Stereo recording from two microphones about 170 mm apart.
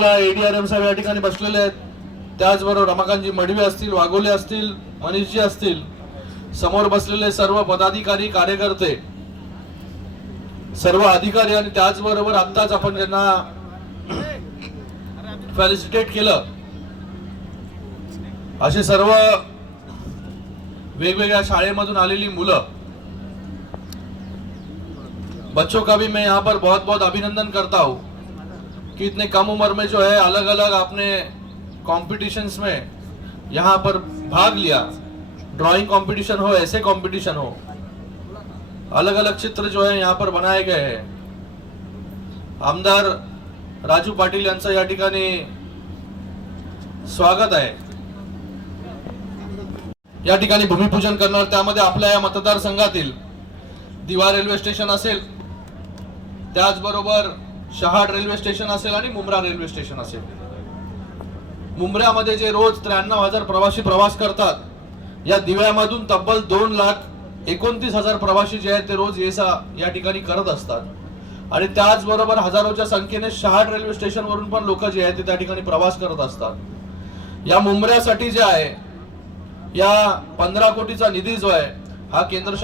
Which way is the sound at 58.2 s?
45° right (ahead or behind).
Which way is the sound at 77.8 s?
45° right (ahead or behind).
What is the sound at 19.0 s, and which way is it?
A man's voice, 40° right (ahead or behind).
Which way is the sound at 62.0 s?
40° right (ahead or behind).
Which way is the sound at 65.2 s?
40° right (ahead or behind).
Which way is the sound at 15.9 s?
40° right (ahead or behind).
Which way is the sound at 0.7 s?
40° right (ahead or behind).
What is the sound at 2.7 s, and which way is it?
A man's voice, 40° right (ahead or behind).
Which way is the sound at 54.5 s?
40° right (ahead or behind).